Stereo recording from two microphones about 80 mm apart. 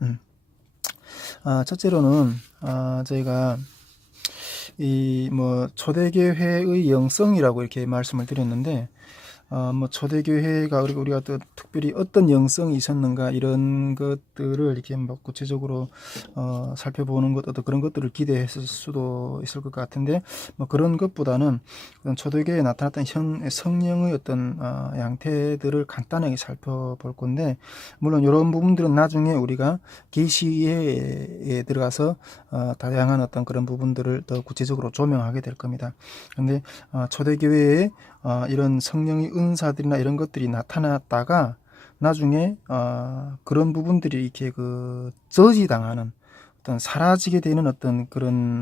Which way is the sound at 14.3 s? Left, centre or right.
Centre.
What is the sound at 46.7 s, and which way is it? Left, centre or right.
Speech, centre.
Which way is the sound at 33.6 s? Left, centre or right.
Left.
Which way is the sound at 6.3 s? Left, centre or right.
Centre.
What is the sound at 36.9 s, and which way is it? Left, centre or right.
Speech, left.